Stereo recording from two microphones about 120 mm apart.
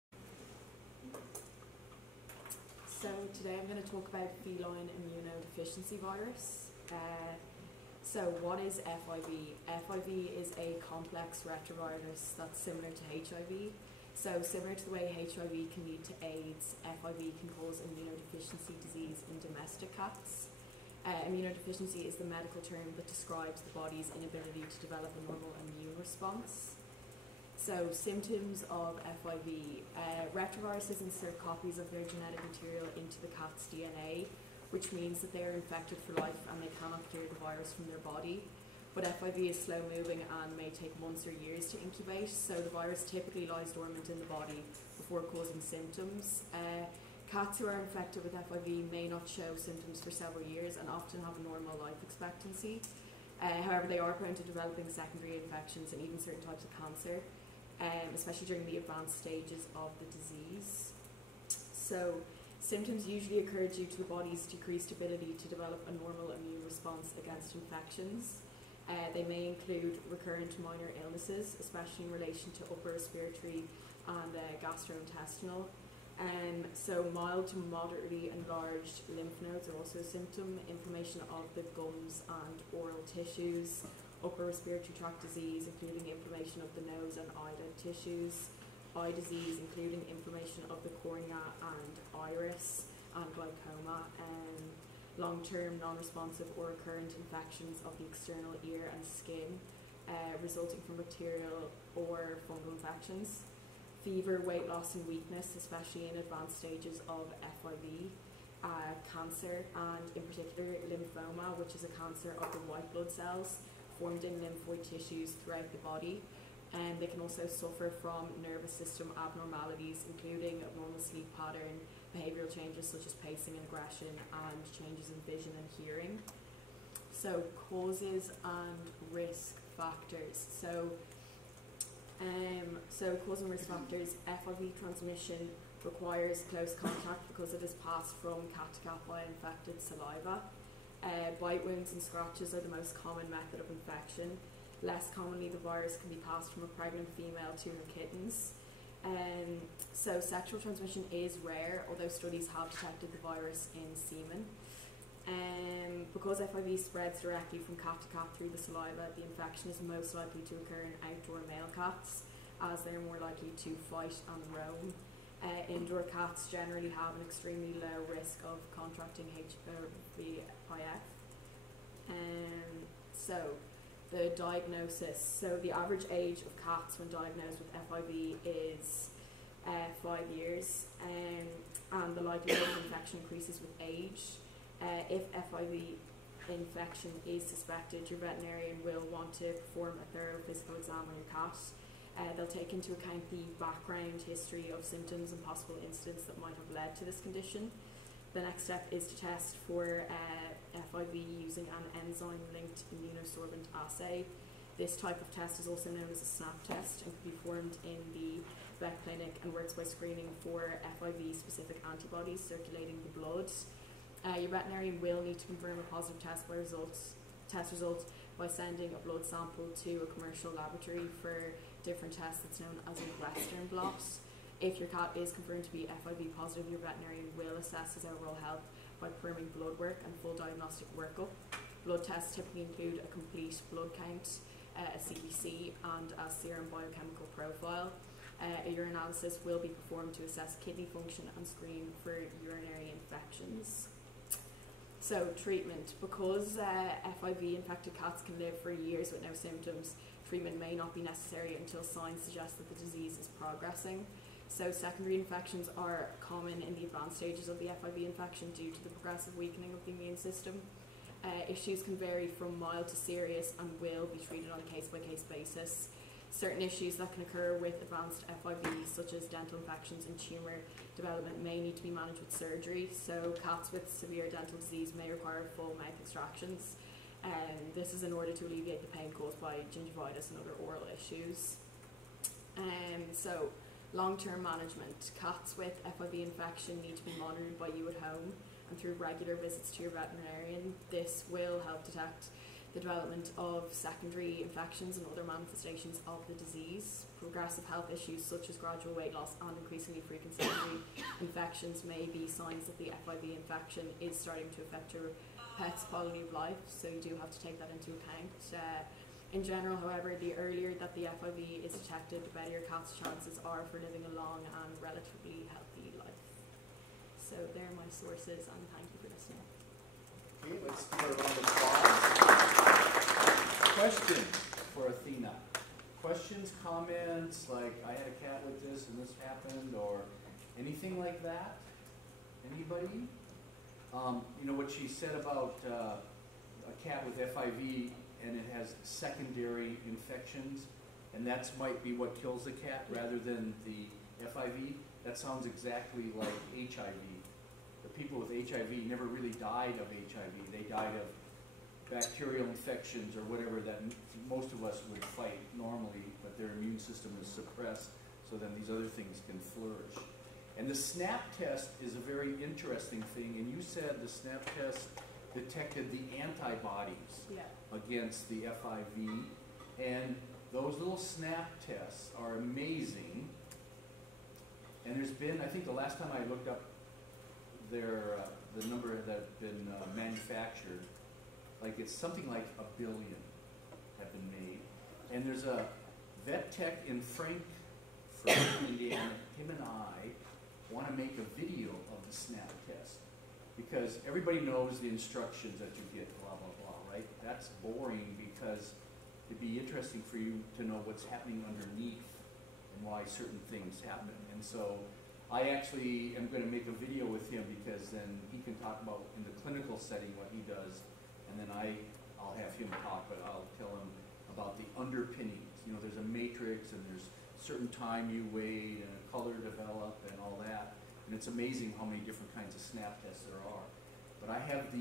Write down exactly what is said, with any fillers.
So today I'm going to talk about feline immunodeficiency virus. Uh, so what is F I V? F I V is a complex retrovirus that's similar to H I V. So similar to the way H I V can lead to AIDS, F I V can cause immunodeficiency disease in domestic cats. Uh, immunodeficiency is the medical term that describes the body's inability to develop a normal immune response. So symptoms of F I V, uh, retroviruses insert copies of their genetic material into the cat's D N A, which means that they are infected for life and they cannot clear the virus from their body. But F I V is slow moving and may take months or years to incubate, so the virus typically lies dormant in the body before causing symptoms. Uh, cats who are infected with F I V may not show symptoms for several years and often have a normal life expectancy. Uh, however, they are prone to developing secondary infections and even certain types of cancer. Um, especially during the advanced stages of the disease. So symptoms usually occur due to the body's decreased ability to develop a normal immune response against infections. Uh, they may include recurrent minor illnesses, especially in relation to upper respiratory and uh, gastrointestinal. Um, so mild to moderately enlarged lymph nodes are also a symptom, inflammation of the gums and oral tissues, upper respiratory tract disease, including inflammation of the nose and eyelid tissues, eye disease, including inflammation of the cornea and iris, and glaucoma, and long-term non-responsive or recurrent infections of the external ear and skin, uh, resulting from bacterial or fungal infections, fever, weight loss and weakness, especially in advanced stages of F I V, uh, cancer, and in particular lymphoma, which is a cancer of the white blood cells formed in lymphoid tissues throughout the body. And they can also suffer from nervous system abnormalities, including abnormal sleep pattern, behavioural changes such as pacing and aggression, and changes in vision and hearing. So causes and risk factors. So, um, so cause and risk factors, F I V transmission requires close contact because it is passed from cat to cat by infected saliva. Uh, bite wounds and scratches are the most common method of infection. Less commonly, the virus can be passed from a pregnant female to her kittens. Um, so sexual transmission is rare, although studies have detected the virus in semen. Um, because F I V spreads directly from cat to cat through the saliva, the infection is most likely to occur in outdoor male cats, as they are more likely to fight and roam. Uh, indoor cats generally have an extremely low risk of contracting H I V I F. Um, so, the diagnosis. So, the average age of cats when diagnosed with F I V is uh, five years, um, and the likelihood of infection increases with age. Uh, if F I V infection is suspected, your veterinarian will want to perform a thorough physical exam on your cat. Uh, they'll take into account the background history of symptoms and possible incidents that might have led to this condition. The next step is to test for uh, F I V using an enzyme-linked immunosorbent assay. This type of test is also known as a SNAP test and can be performed in the vet clinic and works by screening for F I V-specific antibodies circulating the blood. Uh, your veterinarian will need to confirm a positive test by results test result by sending a blood sample to a commercial laboratory for different tests that's known as a Western blot. If your cat is confirmed to be F I V positive, your veterinarian will assess his overall health by performing blood work and full diagnostic workup. Blood tests typically include a complete blood count, uh, a C B C and a serum biochemical profile. Uh, a urinalysis will be performed to assess kidney function and screen for urinary infections. So treatment. Because uh, F I V infected cats can live for years with no symptoms, treatment may not be necessary until signs suggest that the disease is progressing. So secondary infections are common in the advanced stages of the F I V infection due to the progressive weakening of the immune system. Uh, issues can vary from mild to serious and will be treated on a case-by-case basis. Certain issues that can occur with advanced F I V, such as dental infections and tumour development, may need to be managed with surgery. So cats with severe dental disease may require full mouth extractions. Um, this is in order to alleviate the pain caused by gingivitis and other oral issues. Um, so long-term management. Cats with F I V infection need to be monitored by you at home and through regular visits to your veterinarian. This will help detect the development of secondary infections and other manifestations of the disease. Progressive health issues such as gradual weight loss and increasingly frequent secondary infections may be signs that the F I V infection is starting to affect your pet's quality of life, so you do have to take that into account. Uh, in general, however, the earlier that the F I V is detected, the better your cat's chances are for living a long and relatively healthy life. So they're my sources, and thank you for listening. Okay, let's give her a round of applause. Question for Athena. Questions, comments, like I had a cat with this and this happened, or anything like that? Anybody? Um, you know what she said about uh, a cat with F I V and it has secondary infections, and that might be what kills the cat rather than the F I V. That sounds exactly like H I V. The people with H I V never really died of H I V. They died of bacterial infections or whatever that most of us would fight normally, but their immune system is suppressed, so then these other things can flourish. And the SNAP test is a very interesting thing, and you said the SNAP test detected the antibodies yeah. against the F I V, and those little SNAP tests are amazing. And there's been, I think the last time I looked up their, uh, the number that have been uh, manufactured, like it's something like a billion have been made. And there's a vet tech in Frankfort, Indiana, him and I want to make a video of the SNAP test. Because everybody knows the instructions that you get, blah, blah, blah, right? That's boring because it'd be interesting for you to know what's happening underneath and why certain things happen. And so I actually am going to make a video with him because then he can talk about in the clinical setting what he does, and then I, I'll have him talk, but I'll tell him about the underpinnings. You know, there's a matrix and there's certain time you wait and a color develop and all that. And it's amazing how many different kinds of SNAP tests there are. But I have the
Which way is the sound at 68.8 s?
35° left (ahead or behind).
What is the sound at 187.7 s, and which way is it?
A woman's voice, 40° left (ahead or behind).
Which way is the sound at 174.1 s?
35° left (ahead or behind).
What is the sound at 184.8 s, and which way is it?
A woman's voice, 35° left (ahead or behind).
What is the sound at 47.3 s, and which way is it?
A woman's voice, 40° left (ahead or behind).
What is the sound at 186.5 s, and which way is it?
A woman's voice, 35° left (ahead or behind).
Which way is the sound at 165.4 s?
40° left (ahead or behind).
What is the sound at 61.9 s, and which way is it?
A woman's voice, 35° left (ahead or behind).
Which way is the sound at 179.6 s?
40° left (ahead or behind).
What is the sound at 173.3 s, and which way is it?
Speech, 45° left (ahead or behind).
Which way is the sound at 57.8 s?
40° left (ahead or behind).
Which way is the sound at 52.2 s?
40° left (ahead or behind).